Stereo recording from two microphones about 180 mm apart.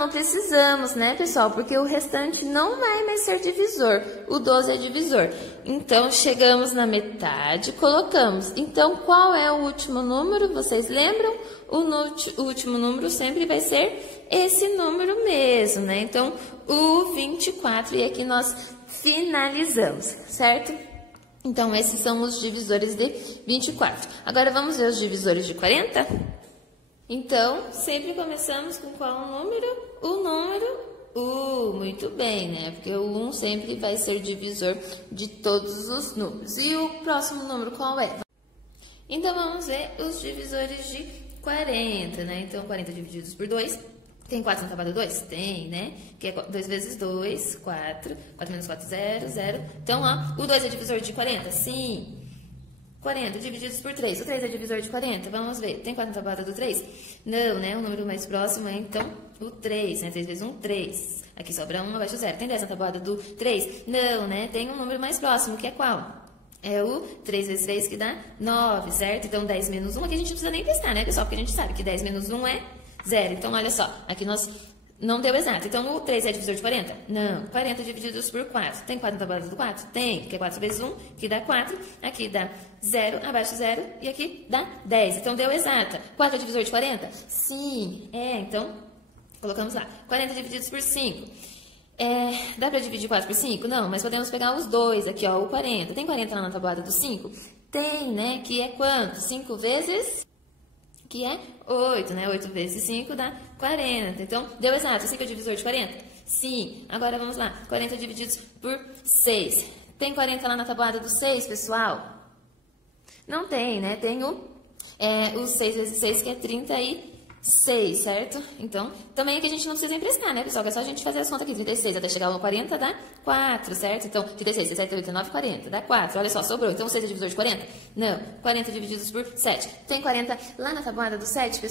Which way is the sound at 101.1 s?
30° left (ahead or behind).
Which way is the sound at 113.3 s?
10° left (ahead or behind).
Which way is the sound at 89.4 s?
40° left (ahead or behind).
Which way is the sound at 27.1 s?
25° left (ahead or behind).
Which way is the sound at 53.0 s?
40° left (ahead or behind).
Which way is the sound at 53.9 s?
20° left (ahead or behind).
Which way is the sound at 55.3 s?
40° left (ahead or behind).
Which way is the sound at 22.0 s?
25° left (ahead or behind).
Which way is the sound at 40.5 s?
50° left (ahead or behind).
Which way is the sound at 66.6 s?
45° left (ahead or behind).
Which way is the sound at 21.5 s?
35° left (ahead or behind).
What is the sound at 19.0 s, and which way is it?
A woman's voice, 10° left (ahead or behind).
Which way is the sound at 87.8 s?
30° left (ahead or behind).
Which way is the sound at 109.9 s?
30° left (ahead or behind).